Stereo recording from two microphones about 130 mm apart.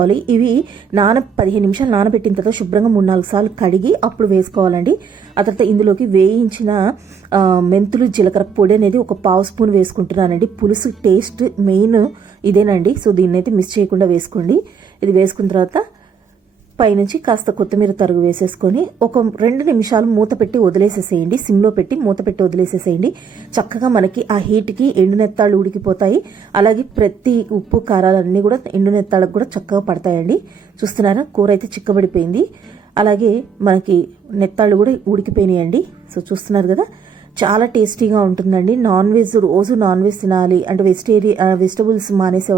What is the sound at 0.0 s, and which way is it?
A woman's voice, 40° right (ahead or behind).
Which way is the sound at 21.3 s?
35° right (ahead or behind).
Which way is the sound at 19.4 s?
25° right (ahead or behind).